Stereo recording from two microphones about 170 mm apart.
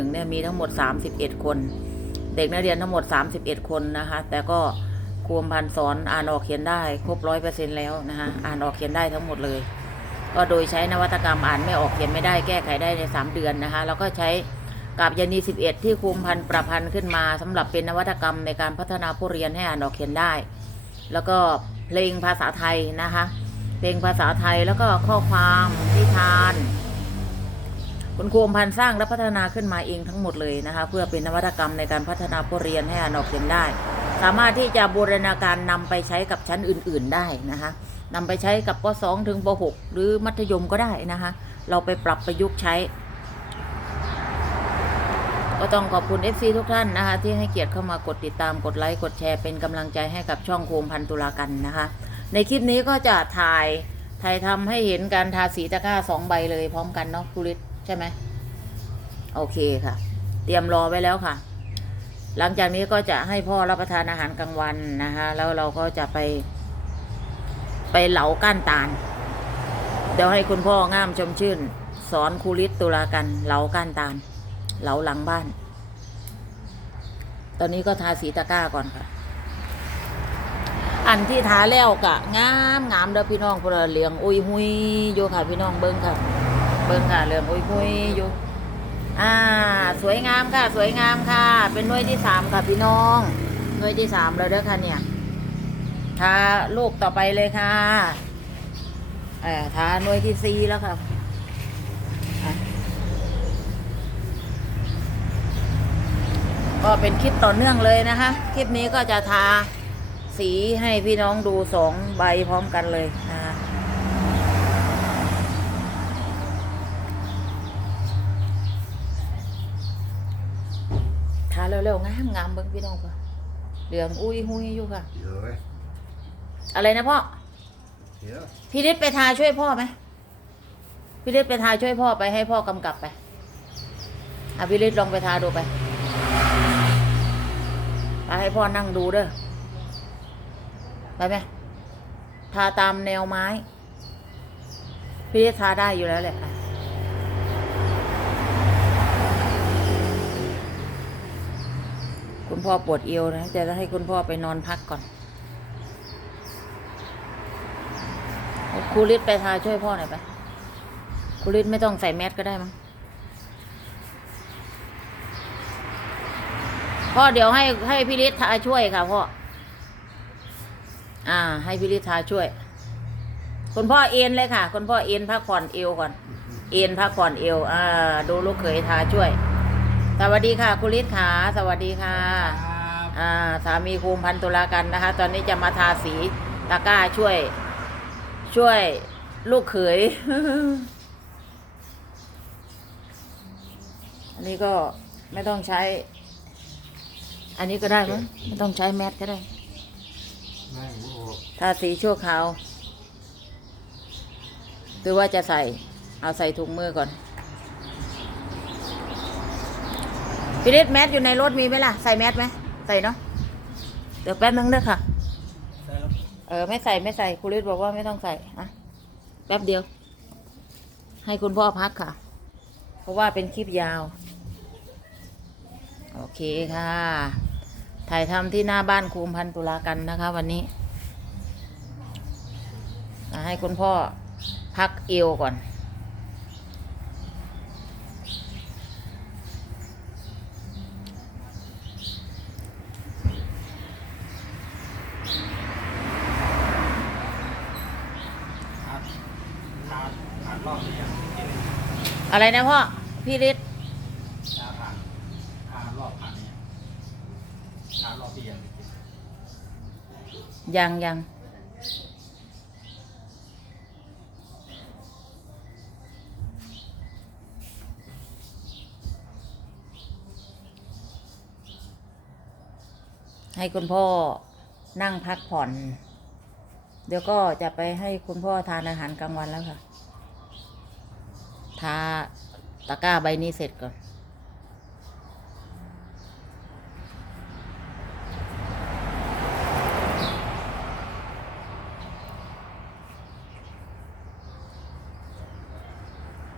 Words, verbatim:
เนี่ยมีทั้งหมดสามสิบเอ็ดคนเด็กนักเรียนทั้งหมดสามสิบเอ็ดคนนะคะแต่ก็ครูอำพันธ์สอนอ่านออกเขียนได้ครบ ร้อยเปอร์เซ็นต์ แล้วนะคะอ่านออกเขียนได้ทั้งหมดเลยก็โดยใช้นวัตกรรมอ่านไม่ออกเขียนไม่ได้แก้ไขได้ในสามเดือนนะคะแล้วก็ใช้กาบยานีสิบเอ็ดที่ครูอำพันธ์ประพันธ์ขึ้นมาสำหรับเป็นนวัตกรรมในการพัฒนาผู้เรียนให้อ่านออกเขียนได้แล้วก็เพลงภาษาไทยนะคะเพลงภาษาไทยแล้วก็ข้อความนิทานคุณครูอำพันธ์สร้างและพัฒนาขึ้นมาเองทั้งหมดเลยนะคะเพื่อเป็นนวัตกรรมในการพัฒนาผู้เรียนให้อ่านออกเขียนได้สามารถที่จะบูรณาการนำไปใช้กับชั้นอื่นๆได้นะคะนำไปใช้กับป.สอง ถึงป.หก หรือมัธยมก็ได้นะคะเราไปปรับประยุกต์ใช้ก็ต้องขอบคุณ เอฟ ซี ทุกท่านนะคะที่ให้เกียรติเข้ามากดติดตามกดไลค์กดแชร์เป็นกำลังใจให้กับช่องครูอำพันธ์ตุลากันนะคะในคลิปนี้ก็จะถ่ายถ่ายทำให้เห็นการทาสีตะกร้าสองใบเลยพร้อมกันเนาะครูฤทธิ์ใช่ไหมโอเคค่ะเตรียมรอไว้แล้วค่ะหลังจากนี้ก็จะให้พ่อรับประทานอาหารกลางวันนะคะแล้วเราก็จะไปไปเหลาก้านตาลเดี๋ยวให้คุณพ่องามชมชื่นสอนครูฤทธิ์ตุลากันเหลาก้านตาลเหลาหลังบ้านตอนนี้ก็ทาสีตะกร้าก่อนค่ะอันที่ทาแล้วกะงามงามเด้อพี่น้องพลเหลืองอุ้ยหุยอยู่ค่ะพี่น้องเบิ้งค่ะเบิ้งค่ะเหลืองอุ้ยหุยอยู่อ่าสวยงามค่ะสวยงามค่ะเป็นหน่วยที่สามค่ะพี่น้องหน่วยที่สามเลยเด้อค่ะเนี่ยทาลูกต่อไปเลยค่ะเอ่อทาหน่วยที่สี่แล้วค่ะก็เป็นคลิปต่อเนื่องเลยนะคะคลิปนี้ก็จะทาสีให้พี่น้องดูสองใบพร้อมกันเลยนะคะทาเร็วๆงามงามเบิ้งพี่น้องค่ะเหลืองอุ้ยหุยอยู่ค่ะอะไรนะพ่อพี่ฤทธิ์ไปทาช่วยพ่อไหมพี่ฤทธิ์ไปทาช่วยพ่อไปให้พ่อกำกับไปอ่ะพี่ฤทธิ์ลองไปทาดูไปไปให้พ่อนั่งดูเด้อไปไหมทาตามแนวไม้พี่ฤทธิ์ทาได้อยู่แล้วแหละคุณพ่อปวดเอวนะจะให้คุณพ่อไปนอนพักก่อนครูฤทธิ์ไปทาช่วยพ่อหน่อยไปครูฤทธิ์ไม่ต้องใส่แมสก็ได้มั้งพ่อเดี๋ยวให้ให้พี่ฤทธิ์ทาช่วยค่ะพ่ออ่าให้พี่ฤทธิ์ทาช่วยคุณพ่อเอ็นเลยค่ะคุณพ่อเอ็นพักผ่อนเอวก่อนเอ็นพักผ่อนเอวอ่าดูลูกเขยทาช่วยสวัสดีค่ะครูฤทธิ์ขาสวัสดีค่ะอ่าสามีครูอำพันธ์ตุลากันนะคะตอนนี้จะมาทาสีตะกร้าช่วยช่วยลูกเขย อันนี้ก็ไม่ต้องใช้อันนี้ก็ได้มั้ยไม่ต้องใช้แมสก็ได้ทาสีชั่วคราวหรือว่าจะใส่เอาใส่ถุงมือก่อนพี่ฤทธิ์แมสอยู่ในรถมีไหมล่ะใส่แมสไหมใส่เนาะเดี๋ยวแป๊บนึงเด้อค่ะเออไม่ใส่ไม่ใส่ครูฤทธิ์บอกว่าไม่ต้องใส่อะแป๊บเดียวให้คุณพ่อพักค่ะเพราะว่าเป็นคลิปยาวโอเคค่ะถ่ายทำที่หน้าบ้านครูอำพันธ์ตุลากันนะคะวันนี้ให้คุณพ่อพักเอวก่อนอะไรนะพ่อพี่ฤทธิ์ทาผ่านทารอบผ่านเนี่ยทารอบที่ยังยังยังให้คุณพ่อนั่งพักผ่อนเดี๋ยวก็จะไปให้คุณพ่อทานอาหารกลางวันแล้วค่ะทาตะกร้าใบนี้เสร็จก่อน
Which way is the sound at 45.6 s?
5° left (ahead or behind).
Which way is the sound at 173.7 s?
10° left (ahead or behind).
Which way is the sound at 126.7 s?
10° left (ahead or behind).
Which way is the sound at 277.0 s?
15° left (ahead or behind).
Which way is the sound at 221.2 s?
30° left (ahead or behind).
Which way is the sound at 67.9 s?
10° left (ahead or behind).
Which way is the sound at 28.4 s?
10° left (ahead or behind).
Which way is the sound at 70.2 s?
10° left (ahead or behind).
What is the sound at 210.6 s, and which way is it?
A woman's voice, 10° left (ahead or behind).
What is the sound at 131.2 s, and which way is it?
A woman's voice, 10° left (ahead or behind).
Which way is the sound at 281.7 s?
Centre (ahead or behind).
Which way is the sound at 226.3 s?
5° left (ahead or behind).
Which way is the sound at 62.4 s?
10° left (ahead or behind).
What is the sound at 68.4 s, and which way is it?
Speech, 15° left (ahead or behind).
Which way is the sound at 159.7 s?
5° right (ahead or behind).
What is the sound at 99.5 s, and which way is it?
Speech, 5° left (ahead or behind).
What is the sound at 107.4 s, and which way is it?
A woman's voice, 15° left (ahead or behind).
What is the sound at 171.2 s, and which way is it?
A woman's voice, 5° left (ahead or behind).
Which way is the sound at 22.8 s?
10° left (ahead or behind).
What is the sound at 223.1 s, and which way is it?
A woman's voice, 10° left (ahead or behind).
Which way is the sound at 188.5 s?
10° left (ahead or behind).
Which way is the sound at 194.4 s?
15° left (ahead or behind).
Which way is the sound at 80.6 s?
5° left (ahead or behind).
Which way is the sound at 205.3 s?
25° left (ahead or behind).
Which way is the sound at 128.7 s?
10° left (ahead or behind).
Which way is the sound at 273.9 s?
Centre (ahead or behind).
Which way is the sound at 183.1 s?
5° left (ahead or behind).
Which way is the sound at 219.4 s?
35° left (ahead or behind).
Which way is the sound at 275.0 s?
10° left (ahead or behind).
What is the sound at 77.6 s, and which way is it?
A woman's voice, 30° left (ahead or behind).